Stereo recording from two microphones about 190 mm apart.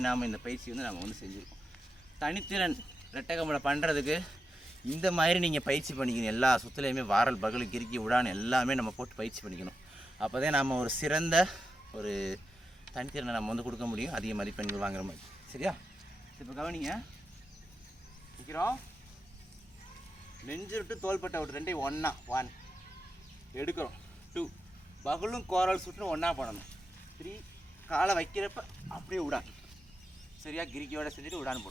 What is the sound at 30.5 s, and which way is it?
Speech, 5° left (ahead or behind).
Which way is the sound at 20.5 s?
5° left (ahead or behind).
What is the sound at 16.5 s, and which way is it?
Speech, centre (ahead or behind).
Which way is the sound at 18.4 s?
15° left (ahead or behind).